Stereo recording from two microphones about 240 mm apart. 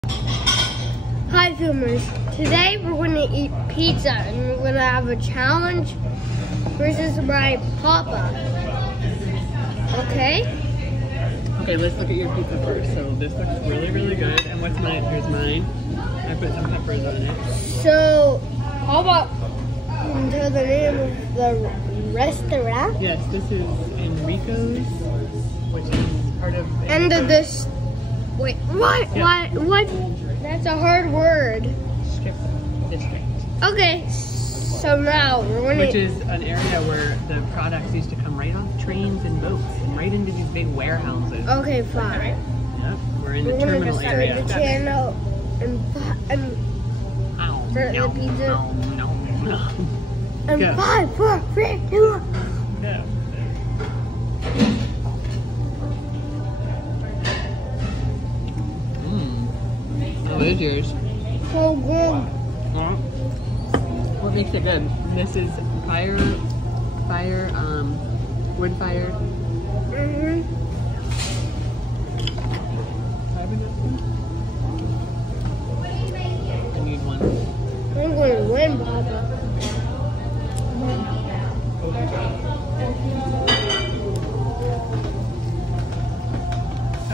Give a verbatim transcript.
Hi Filmers, today we're going to eat pizza and we're going to have a challenge versus my papa. Okay? Okay, let's look at your pizza first. So this looks really, really good. And what's mine? Here's mine. I put some peppers on it. So, how about tell the name of the restaurant? Yes, this is Enrico's, which is part of... And the, this... Wait, what? Yeah. What? What? That's a hard word. Strip district. Okay, so now we're going to... Which is an area where the products used to come right off trains and boats and right into these big warehouses. Okay, fine. Okay. Yep, we're in the we're terminal area. We're going to start the channel and... and Ow, start no, the pizza. No, no, no. And Go. five, four, three, two, one. Go. What is yours? So good. Uh, what makes it good? This is fire, fire, um, wood fired. Mm-hmm. I need one. I'm going to win, Papa.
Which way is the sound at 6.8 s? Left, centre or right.
Centre.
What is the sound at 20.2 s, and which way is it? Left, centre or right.
A woman's voice, centre.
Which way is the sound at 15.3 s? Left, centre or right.
Left.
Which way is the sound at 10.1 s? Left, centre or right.
Centre.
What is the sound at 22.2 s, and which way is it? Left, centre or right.
A woman's voice, centre.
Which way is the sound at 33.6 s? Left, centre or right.
Centre.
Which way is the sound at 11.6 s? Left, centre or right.
Centre.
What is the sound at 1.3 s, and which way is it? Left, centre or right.
A woman's voice, centre.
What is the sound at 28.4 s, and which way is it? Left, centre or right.
A woman's voice, centre.